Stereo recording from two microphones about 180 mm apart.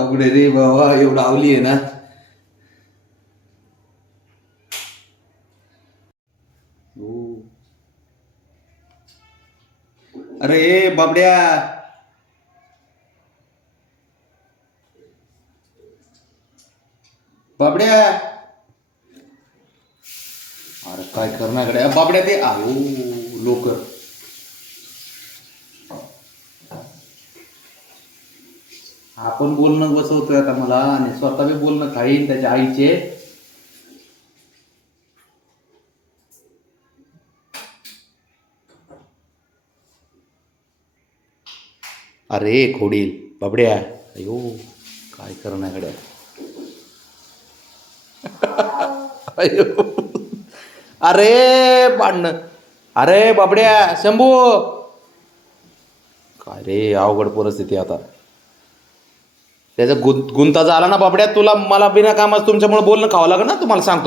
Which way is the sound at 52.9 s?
5° right (ahead or behind).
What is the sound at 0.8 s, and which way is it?
Speech, 35° left (ahead or behind).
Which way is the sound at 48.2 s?
5° right (ahead or behind).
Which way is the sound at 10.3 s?
50° left (ahead or behind).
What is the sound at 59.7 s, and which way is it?
A man's voice, 5° right (ahead or behind).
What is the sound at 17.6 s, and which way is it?
A man's voice, 60° left (ahead or behind).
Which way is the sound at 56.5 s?
5° right (ahead or behind).